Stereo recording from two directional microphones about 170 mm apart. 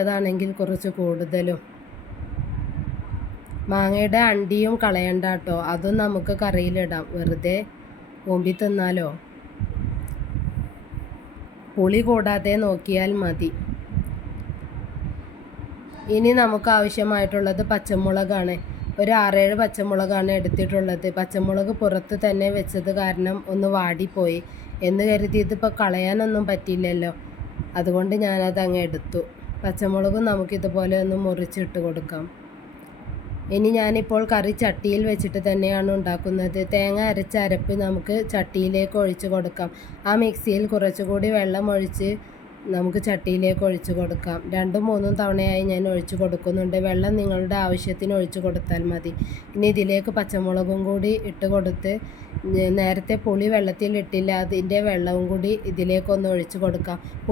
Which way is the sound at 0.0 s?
20° left (ahead or behind).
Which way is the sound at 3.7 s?
20° left (ahead or behind).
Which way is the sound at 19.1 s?
20° left (ahead or behind).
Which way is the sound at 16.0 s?
20° left (ahead or behind).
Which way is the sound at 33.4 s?
20° left (ahead or behind).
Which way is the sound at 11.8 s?
15° left (ahead or behind).